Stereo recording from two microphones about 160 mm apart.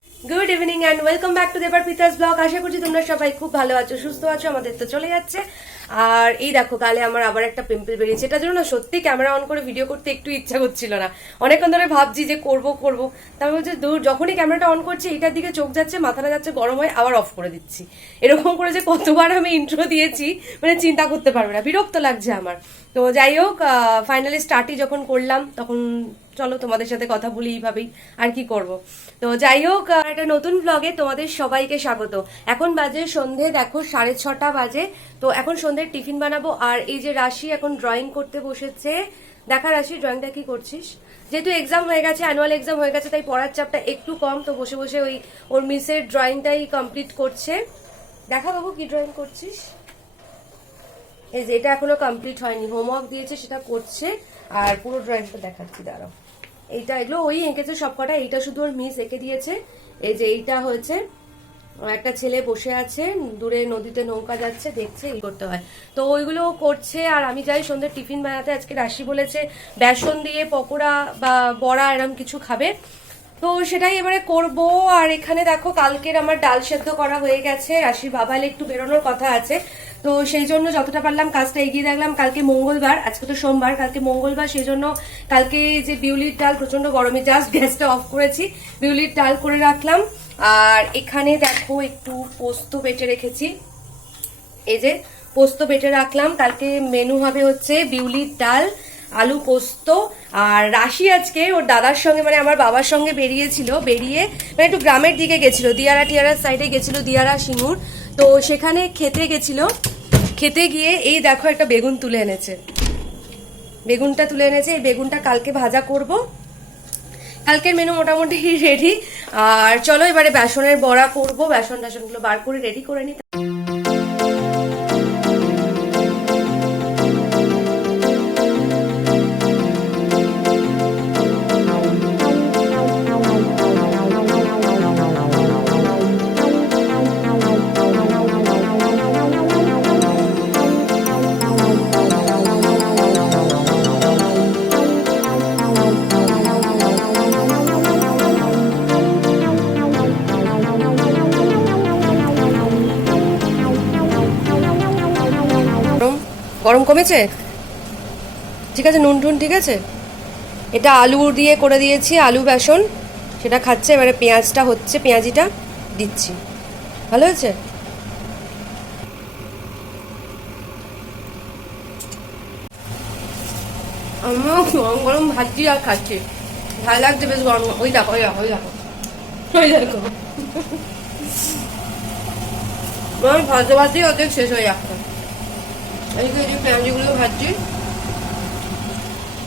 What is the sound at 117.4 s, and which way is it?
A woman's voice, centre (ahead or behind).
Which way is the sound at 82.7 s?
5° left (ahead or behind).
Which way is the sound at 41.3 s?
5° left (ahead or behind).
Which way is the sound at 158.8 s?
Centre (ahead or behind).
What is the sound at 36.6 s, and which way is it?
A woman's voice, 5° left (ahead or behind).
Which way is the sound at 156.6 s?
5° right (ahead or behind).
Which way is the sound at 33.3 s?
25° right (ahead or behind).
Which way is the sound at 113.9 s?
10° right (ahead or behind).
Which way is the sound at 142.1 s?
Centre (ahead or behind).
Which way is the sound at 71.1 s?
Centre (ahead or behind).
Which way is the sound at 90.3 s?
Centre (ahead or behind).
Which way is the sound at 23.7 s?
5° right (ahead or behind).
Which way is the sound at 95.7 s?
Centre (ahead or behind).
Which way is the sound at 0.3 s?
Centre (ahead or behind).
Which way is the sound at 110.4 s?
Centre (ahead or behind).